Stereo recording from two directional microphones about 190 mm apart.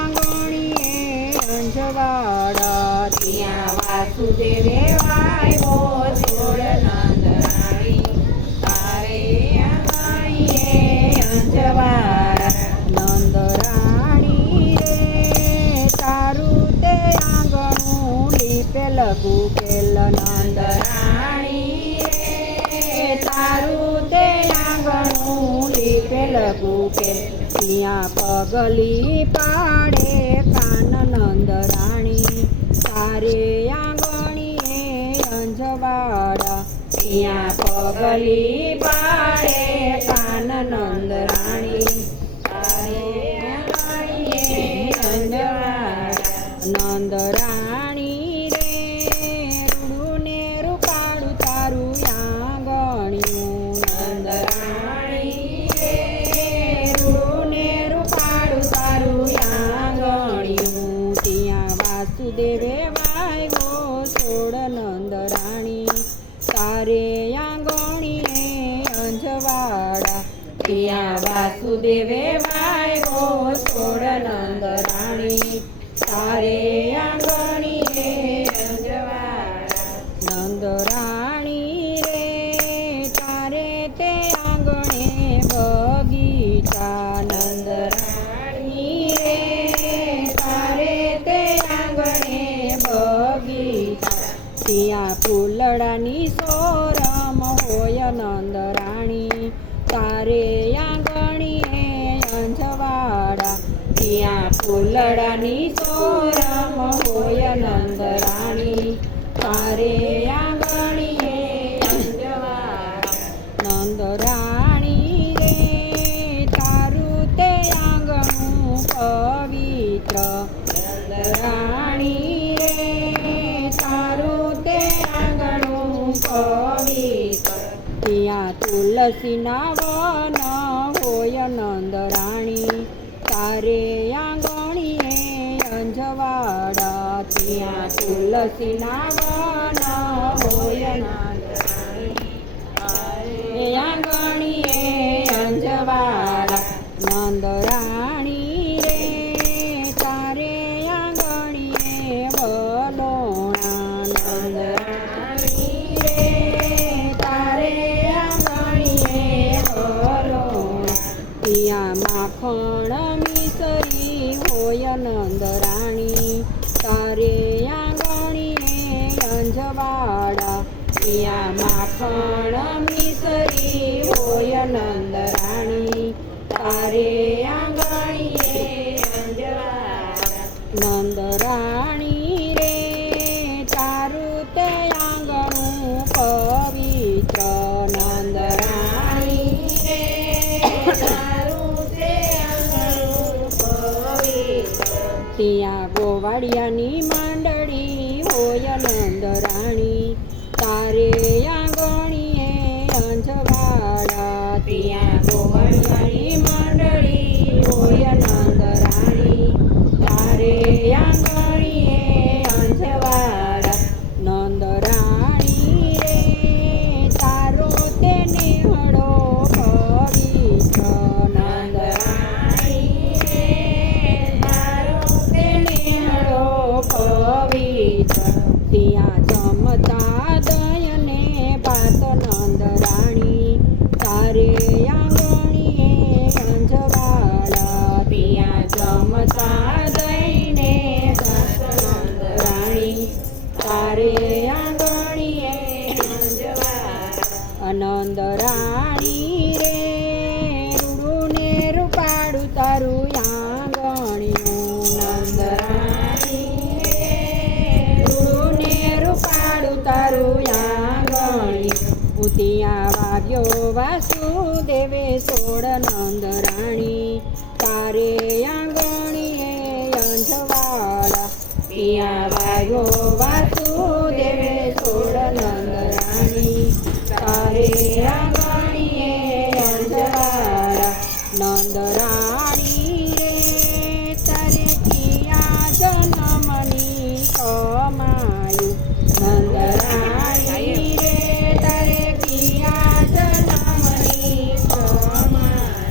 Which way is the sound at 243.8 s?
20° left (ahead or behind).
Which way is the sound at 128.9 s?
25° left (ahead or behind).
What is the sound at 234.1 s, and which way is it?
Music, 25° left (ahead or behind).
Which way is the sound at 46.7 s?
20° left (ahead or behind).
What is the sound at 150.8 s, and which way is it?
Music, 25° left (ahead or behind).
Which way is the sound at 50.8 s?
20° left (ahead or behind).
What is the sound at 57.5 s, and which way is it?
Music, 25° left (ahead or behind).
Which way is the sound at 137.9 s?
25° left (ahead or behind).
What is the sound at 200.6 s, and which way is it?
Tambourine, 25° left (ahead or behind).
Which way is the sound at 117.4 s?
25° left (ahead or behind).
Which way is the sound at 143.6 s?
25° left (ahead or behind).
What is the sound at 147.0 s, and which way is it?
Tambourine, 20° left (ahead or behind).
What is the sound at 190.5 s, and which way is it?
Music, 25° left (ahead or behind).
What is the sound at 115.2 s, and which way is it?
Music, 25° left (ahead or behind).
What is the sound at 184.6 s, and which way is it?
Music, 25° left (ahead or behind).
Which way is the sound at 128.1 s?
25° left (ahead or behind).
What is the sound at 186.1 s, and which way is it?
Tambourine, 25° left (ahead or behind).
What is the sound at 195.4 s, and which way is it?
Music, 25° left (ahead or behind).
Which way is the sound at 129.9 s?
25° left (ahead or behind).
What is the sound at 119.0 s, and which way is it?
Music, 25° left (ahead or behind).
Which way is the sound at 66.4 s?
25° left (ahead or behind).